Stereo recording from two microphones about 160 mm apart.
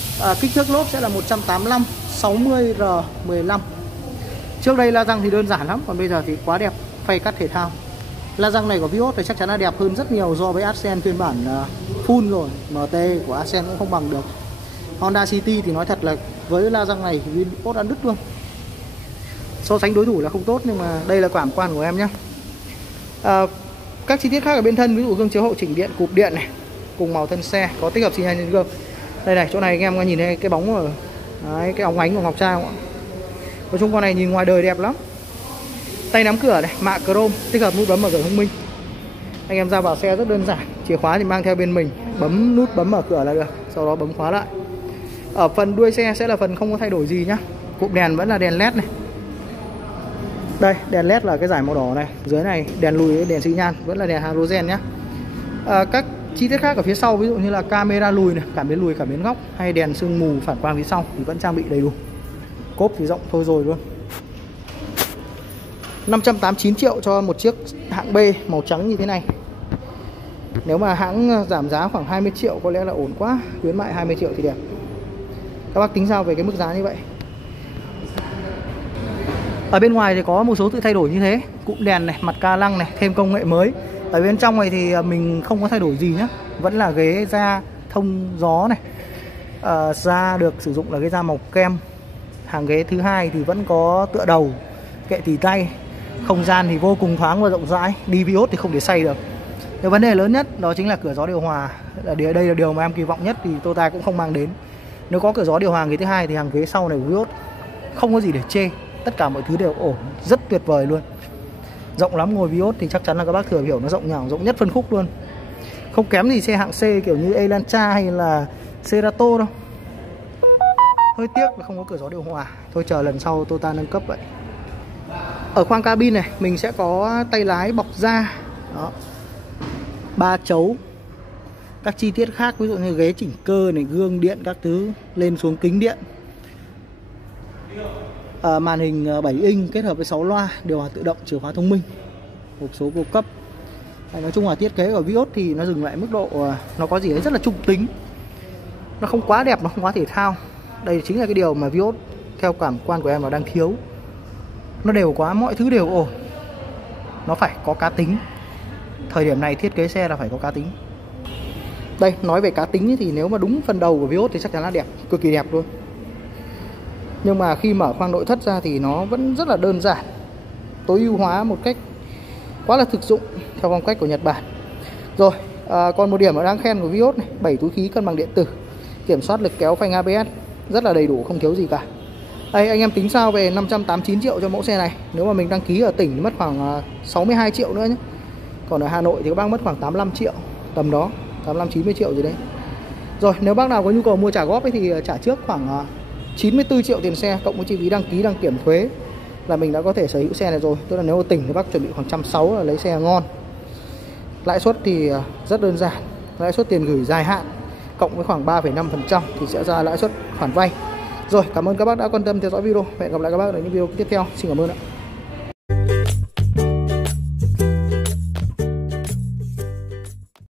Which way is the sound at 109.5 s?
10° left (ahead or behind).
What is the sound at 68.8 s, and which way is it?
Speech, 10° left (ahead or behind).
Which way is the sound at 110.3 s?
Centre (ahead or behind).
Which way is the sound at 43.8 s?
Centre (ahead or behind).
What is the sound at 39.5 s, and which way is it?
Speech, centre (ahead or behind).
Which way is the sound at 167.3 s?
5° left (ahead or behind).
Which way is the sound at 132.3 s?
Centre (ahead or behind).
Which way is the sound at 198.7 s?
10° right (ahead or behind).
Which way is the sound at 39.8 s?
15° right (ahead or behind).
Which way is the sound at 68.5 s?
30° left (ahead or behind).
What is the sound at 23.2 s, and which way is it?
Speech, centre (ahead or behind).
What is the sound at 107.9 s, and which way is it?
A man's voice, 5° right (ahead or behind).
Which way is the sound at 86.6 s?
15° left (ahead or behind).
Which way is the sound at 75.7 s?
10° right (ahead or behind).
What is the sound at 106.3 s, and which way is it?
Speech, 20° left (ahead or behind).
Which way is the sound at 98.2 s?
Centre (ahead or behind).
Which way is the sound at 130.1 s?
10° right (ahead or behind).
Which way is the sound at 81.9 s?
5° right (ahead or behind).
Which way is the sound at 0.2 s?
20° right (ahead or behind).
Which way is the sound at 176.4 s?
5° right (ahead or behind).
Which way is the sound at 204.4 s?
5° right (ahead or behind).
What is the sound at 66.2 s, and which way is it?
Speech, 5° left (ahead or behind).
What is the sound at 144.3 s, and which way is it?
Speech, 30° right (ahead or behind).